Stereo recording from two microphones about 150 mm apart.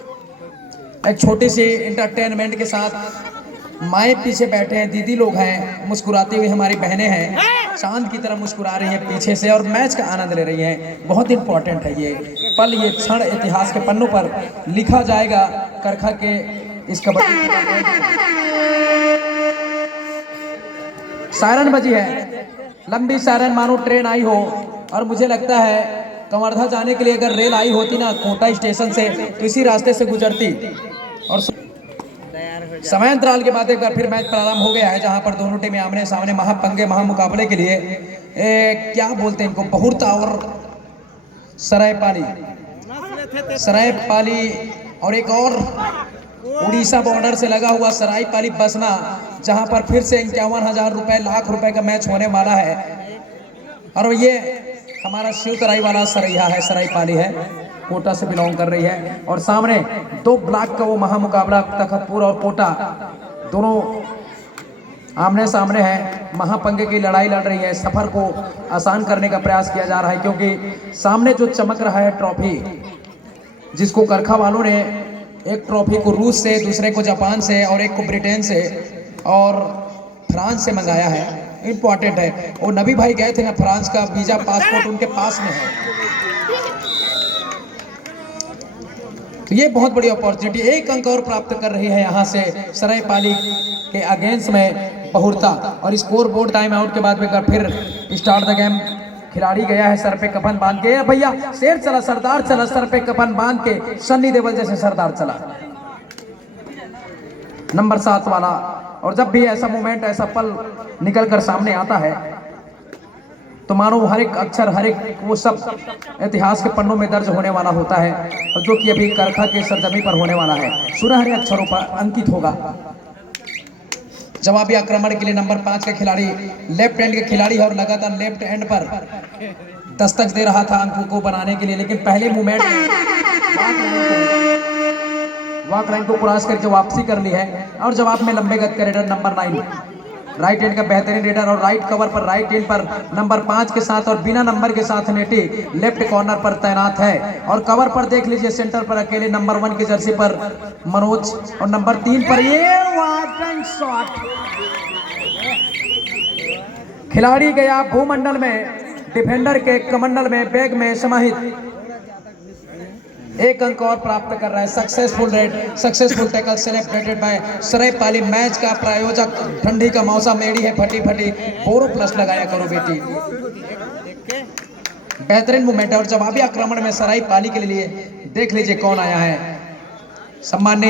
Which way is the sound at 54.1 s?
60° right (ahead or behind).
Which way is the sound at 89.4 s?
65° right (ahead or behind).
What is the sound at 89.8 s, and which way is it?
A man's voice, 65° right (ahead or behind).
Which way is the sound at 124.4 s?
60° right (ahead or behind).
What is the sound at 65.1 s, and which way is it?
A man's voice, 25° right (ahead or behind).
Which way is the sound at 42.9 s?
50° left (ahead or behind).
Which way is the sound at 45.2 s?
70° right (ahead or behind).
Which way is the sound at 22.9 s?
30° right (ahead or behind).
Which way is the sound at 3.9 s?
70° right (ahead or behind).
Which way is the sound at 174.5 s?
70° right (ahead or behind).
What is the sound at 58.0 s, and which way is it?
A man's voice, 35° right (ahead or behind).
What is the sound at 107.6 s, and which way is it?
A man's voice, 25° right (ahead or behind).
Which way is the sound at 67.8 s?
25° right (ahead or behind).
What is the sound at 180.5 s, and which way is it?
A man's voice, 50° right (ahead or behind).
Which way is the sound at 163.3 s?
35° right (ahead or behind).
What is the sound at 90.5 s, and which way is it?
A man's voice, 60° right (ahead or behind).